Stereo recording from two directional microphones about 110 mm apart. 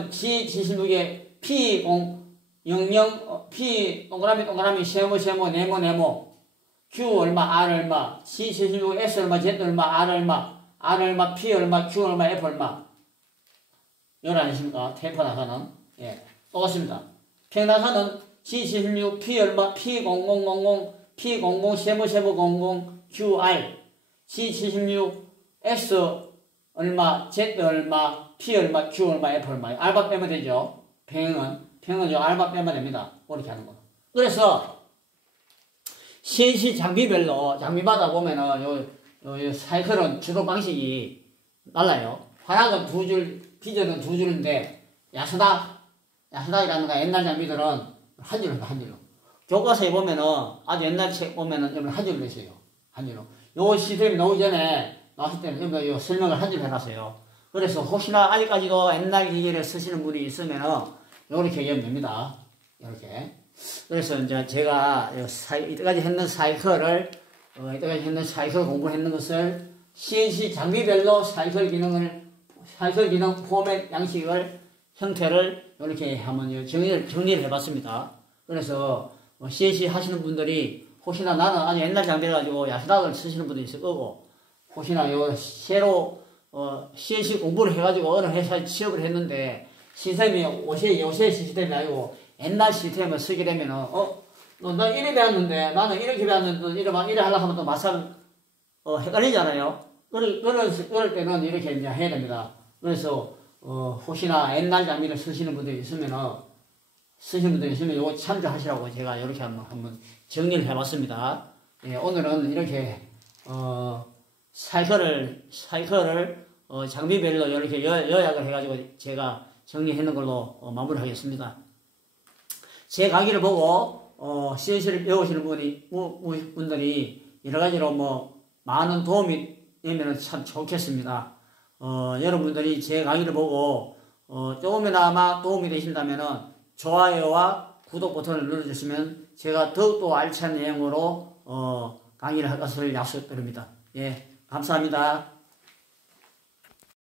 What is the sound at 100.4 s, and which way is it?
A man's voice, 15° right (ahead or behind).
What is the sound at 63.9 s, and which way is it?
Speech, 40° right (ahead or behind).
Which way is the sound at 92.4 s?
35° right (ahead or behind).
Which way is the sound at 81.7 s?
40° right (ahead or behind).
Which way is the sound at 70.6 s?
30° right (ahead or behind).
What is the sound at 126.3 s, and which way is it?
Speech, 30° right (ahead or behind).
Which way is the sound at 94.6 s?
25° right (ahead or behind).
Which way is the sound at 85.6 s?
35° right (ahead or behind).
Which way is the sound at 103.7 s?
15° right (ahead or behind).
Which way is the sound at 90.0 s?
20° right (ahead or behind).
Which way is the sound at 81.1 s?
15° right (ahead or behind).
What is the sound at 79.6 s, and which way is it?
Speech, 45° right (ahead or behind).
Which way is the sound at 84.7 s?
20° right (ahead or behind).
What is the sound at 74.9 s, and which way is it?
Speech, 45° right (ahead or behind).